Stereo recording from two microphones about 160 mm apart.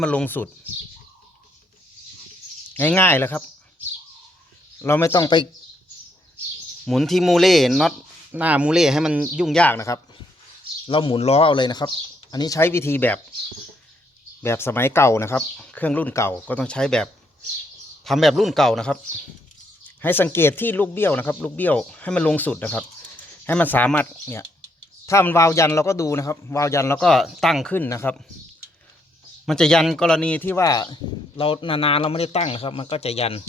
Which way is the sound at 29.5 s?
5° left (ahead or behind).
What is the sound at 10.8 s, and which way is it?
Speech, 30° left (ahead or behind).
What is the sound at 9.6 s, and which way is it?
Speech, 15° left (ahead or behind).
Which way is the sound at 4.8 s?
15° left (ahead or behind).